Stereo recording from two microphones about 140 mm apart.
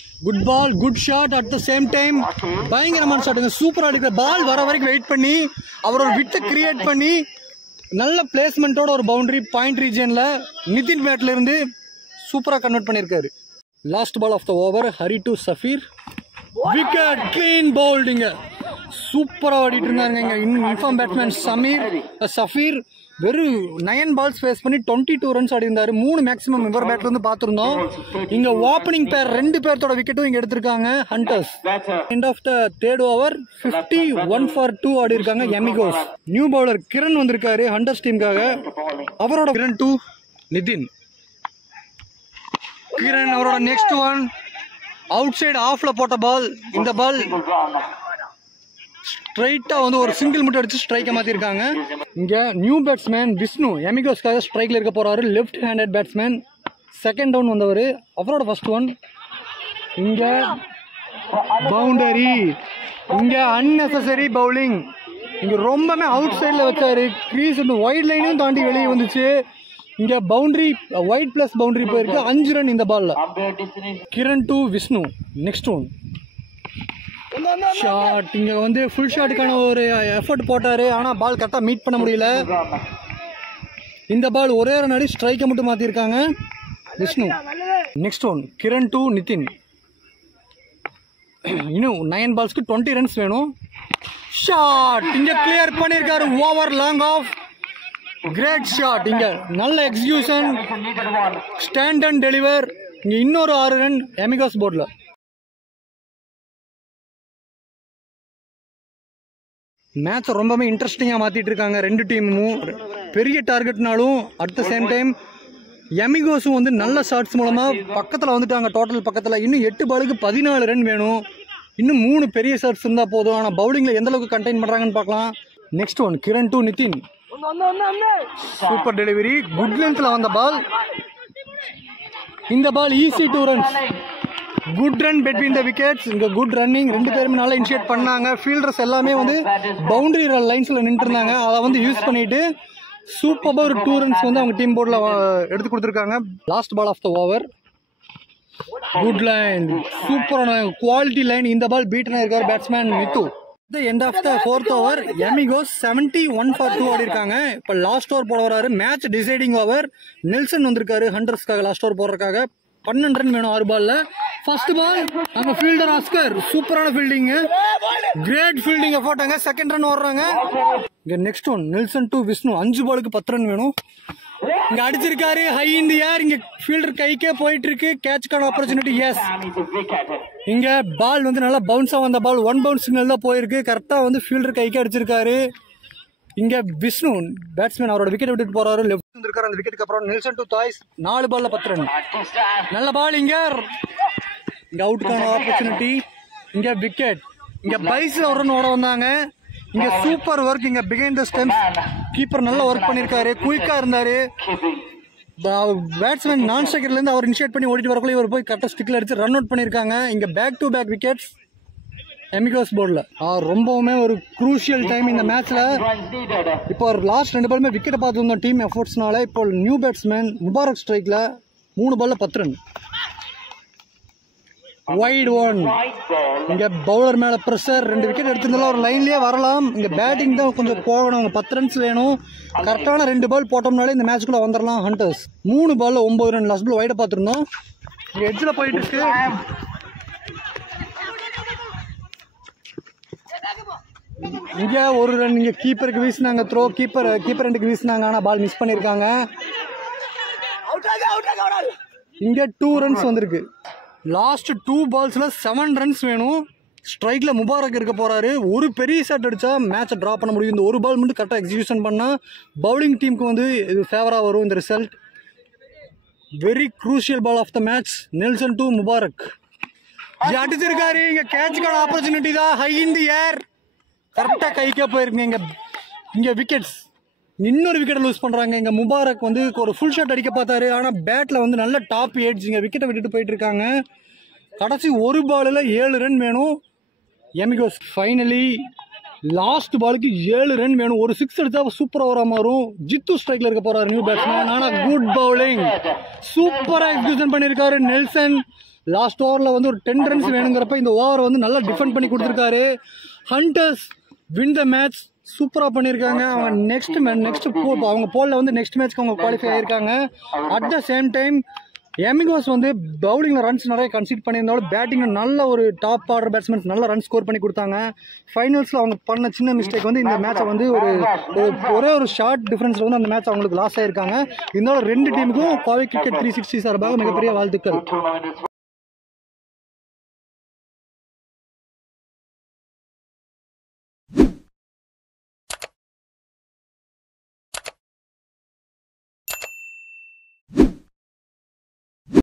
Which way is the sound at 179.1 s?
55° left (ahead or behind).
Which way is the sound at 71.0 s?
40° right (ahead or behind).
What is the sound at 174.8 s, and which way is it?
A man's voice, 50° right (ahead or behind).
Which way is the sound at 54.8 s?
40° right (ahead or behind).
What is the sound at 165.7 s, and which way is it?
A man's voice, 90° right.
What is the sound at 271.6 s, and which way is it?
A man's voice, 35° right (ahead or behind).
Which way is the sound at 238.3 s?
10° right (ahead or behind).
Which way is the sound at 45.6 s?
25° right (ahead or behind).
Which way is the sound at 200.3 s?
25° right (ahead or behind).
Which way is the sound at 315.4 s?
35° right (ahead or behind).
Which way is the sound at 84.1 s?
45° right (ahead or behind).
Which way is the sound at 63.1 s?
25° right (ahead or behind).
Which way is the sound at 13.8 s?
50° right (ahead or behind).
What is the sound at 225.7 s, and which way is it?
A man's voice, 45° left (ahead or behind).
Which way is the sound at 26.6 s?
25° right (ahead or behind).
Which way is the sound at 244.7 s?
45° right (ahead or behind).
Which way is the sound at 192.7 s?
35° right (ahead or behind).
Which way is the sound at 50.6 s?
40° right (ahead or behind).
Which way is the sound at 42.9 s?
35° right (ahead or behind).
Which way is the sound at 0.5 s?
65° right (ahead or behind).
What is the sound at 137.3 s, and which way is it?
Speech, 35° right (ahead or behind).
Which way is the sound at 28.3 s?
50° right (ahead or behind).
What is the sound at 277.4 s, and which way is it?
A man's voice, 50° right (ahead or behind).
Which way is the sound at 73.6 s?
40° left (ahead or behind).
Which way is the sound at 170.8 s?
50° right (ahead or behind).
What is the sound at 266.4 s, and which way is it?
A man's voice, 40° right (ahead or behind).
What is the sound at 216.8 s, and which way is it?
Speech, 35° right (ahead or behind).